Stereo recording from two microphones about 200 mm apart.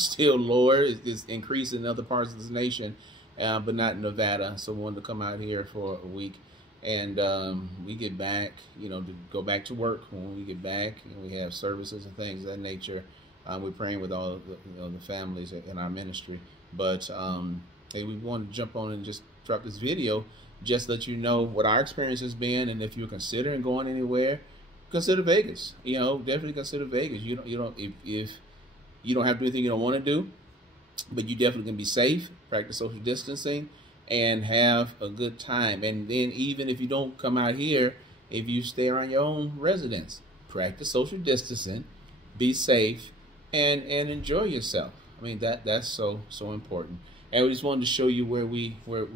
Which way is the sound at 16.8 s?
20° right (ahead or behind).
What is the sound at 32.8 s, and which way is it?
Speech, 20° right (ahead or behind).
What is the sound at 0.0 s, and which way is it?
Speech, 20° right (ahead or behind).